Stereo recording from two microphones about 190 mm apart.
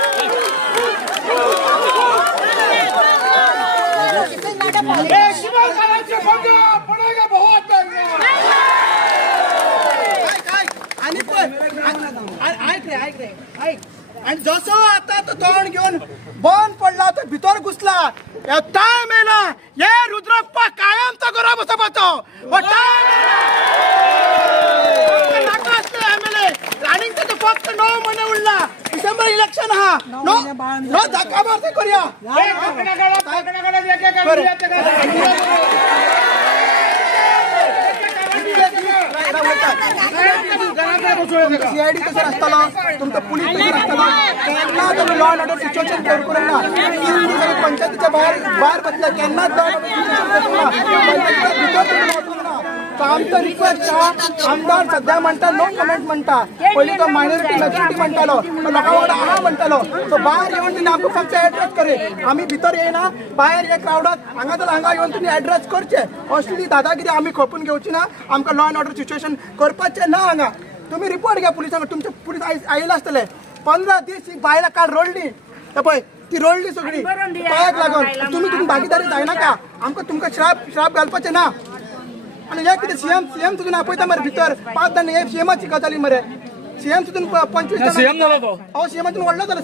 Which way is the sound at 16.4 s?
20° right (ahead or behind).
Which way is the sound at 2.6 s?
35° left (ahead or behind).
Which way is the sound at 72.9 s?
5° left (ahead or behind).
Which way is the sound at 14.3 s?
50° right (ahead or behind).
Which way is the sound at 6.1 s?
55° left (ahead or behind).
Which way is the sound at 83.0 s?
Centre (ahead or behind).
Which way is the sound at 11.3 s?
60° right (ahead or behind).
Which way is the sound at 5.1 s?
35° left (ahead or behind).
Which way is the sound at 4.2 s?
20° right (ahead or behind).